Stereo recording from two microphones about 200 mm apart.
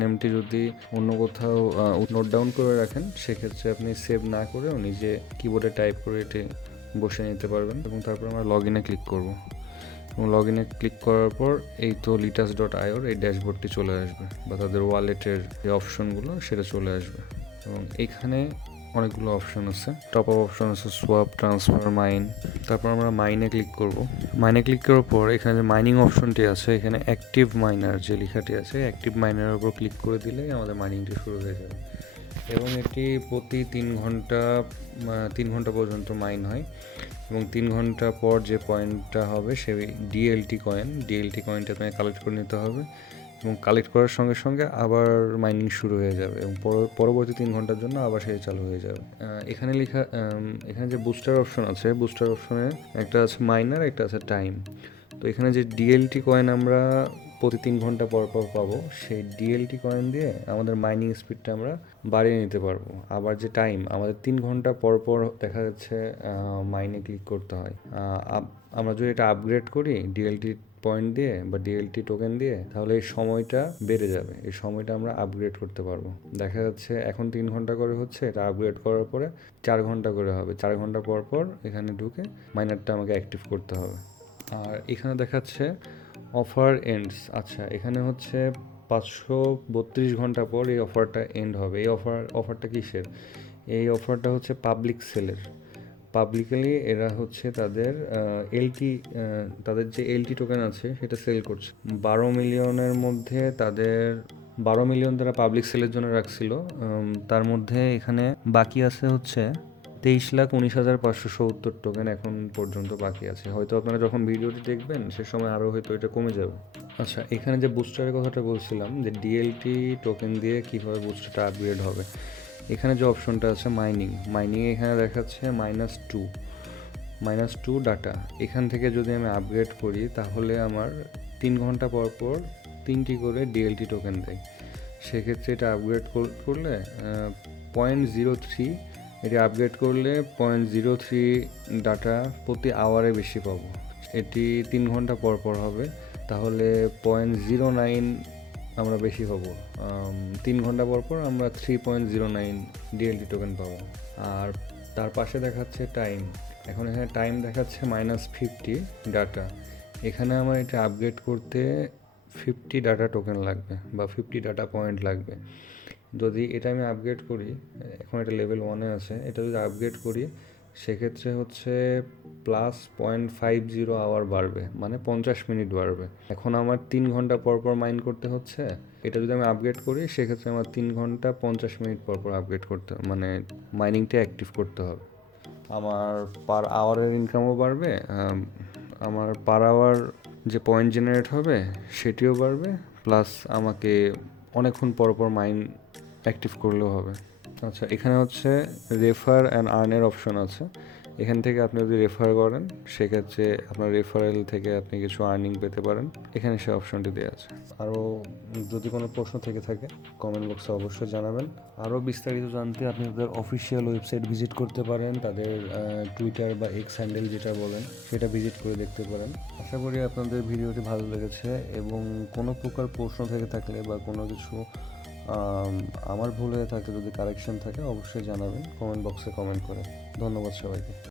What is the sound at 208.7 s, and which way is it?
Speech, 20° left (ahead or behind).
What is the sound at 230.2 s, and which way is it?
Speech, 25° left (ahead or behind).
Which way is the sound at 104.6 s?
35° left (ahead or behind).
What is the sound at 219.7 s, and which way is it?
Speech, 5° left (ahead or behind).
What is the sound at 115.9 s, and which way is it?
Speech, 50° left (ahead or behind).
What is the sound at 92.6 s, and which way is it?
Speech, 45° left (ahead or behind).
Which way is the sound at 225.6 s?
Centre (ahead or behind).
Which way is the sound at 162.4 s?
50° left (ahead or behind).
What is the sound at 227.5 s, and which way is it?
Speech, centre (ahead or behind).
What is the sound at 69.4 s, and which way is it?
Speech, 45° left (ahead or behind).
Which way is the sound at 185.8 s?
25° left (ahead or behind).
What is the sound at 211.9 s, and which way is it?
Speech, 10° left (ahead or behind).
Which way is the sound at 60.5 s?
45° left (ahead or behind).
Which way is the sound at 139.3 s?
50° left (ahead or behind).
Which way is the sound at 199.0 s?
55° left (ahead or behind).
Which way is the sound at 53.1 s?
55° left (ahead or behind).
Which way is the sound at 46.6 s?
45° left (ahead or behind).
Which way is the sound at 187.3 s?
40° left (ahead or behind).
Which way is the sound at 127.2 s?
45° left (ahead or behind).